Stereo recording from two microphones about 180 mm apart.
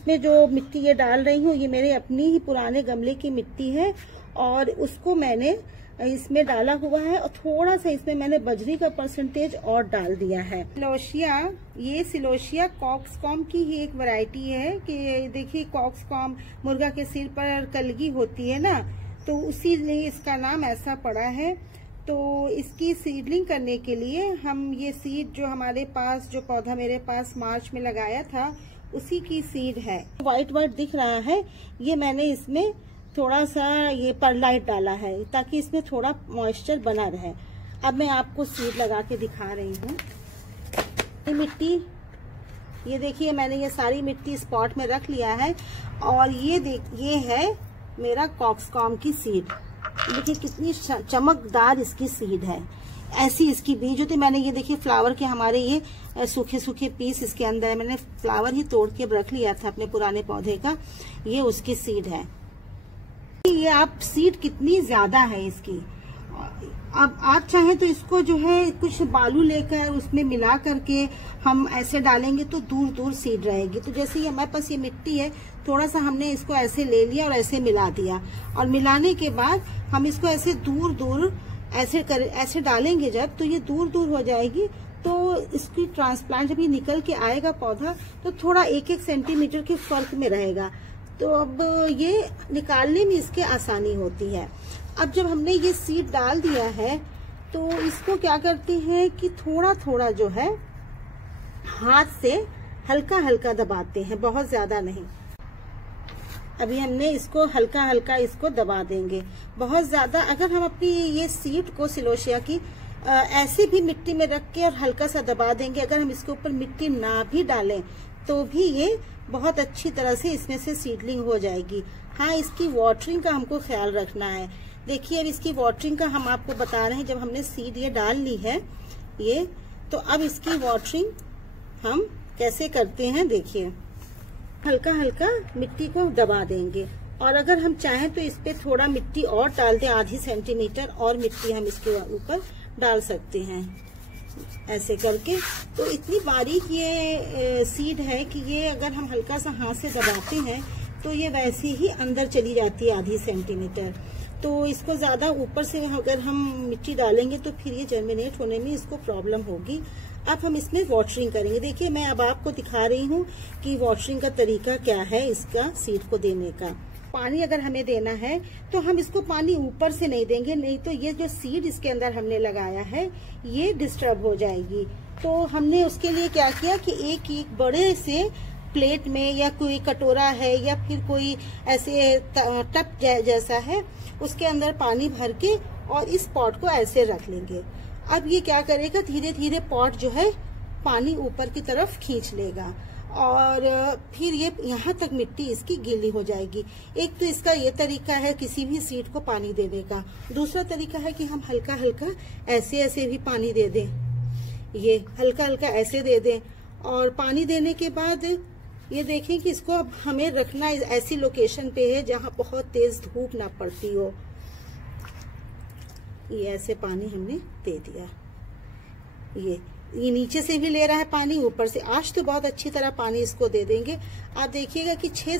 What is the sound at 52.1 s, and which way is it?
A woman's voice, 40° right (ahead or behind).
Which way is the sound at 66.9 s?
45° right (ahead or behind).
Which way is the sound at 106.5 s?
35° right (ahead or behind).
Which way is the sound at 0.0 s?
60° right (ahead or behind).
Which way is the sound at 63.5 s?
40° right (ahead or behind).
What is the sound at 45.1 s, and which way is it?
A woman's voice, 35° right (ahead or behind).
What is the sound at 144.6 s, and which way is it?
A woman's voice, 45° right (ahead or behind).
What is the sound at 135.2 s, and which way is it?
A woman's voice, 45° right (ahead or behind).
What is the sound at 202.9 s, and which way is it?
Speech, 45° right (ahead or behind).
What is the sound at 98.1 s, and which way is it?
A woman's voice, 40° right (ahead or behind).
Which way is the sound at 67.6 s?
40° right (ahead or behind).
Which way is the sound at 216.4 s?
45° right (ahead or behind).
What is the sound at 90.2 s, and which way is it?
A woman's voice, 40° right (ahead or behind).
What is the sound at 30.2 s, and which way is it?
A woman's voice, 35° right (ahead or behind).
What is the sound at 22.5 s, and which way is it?
A woman's voice, 50° right (ahead or behind).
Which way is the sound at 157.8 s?
45° right (ahead or behind).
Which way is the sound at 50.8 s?
25° right (ahead or behind).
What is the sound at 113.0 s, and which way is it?
A woman's voice, 35° right (ahead or behind).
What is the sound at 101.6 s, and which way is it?
A woman's voice, 35° right (ahead or behind).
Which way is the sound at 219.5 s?
45° right (ahead or behind).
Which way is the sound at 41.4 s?
30° right (ahead or behind).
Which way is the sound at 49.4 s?
25° right (ahead or behind).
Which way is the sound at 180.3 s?
45° right (ahead or behind).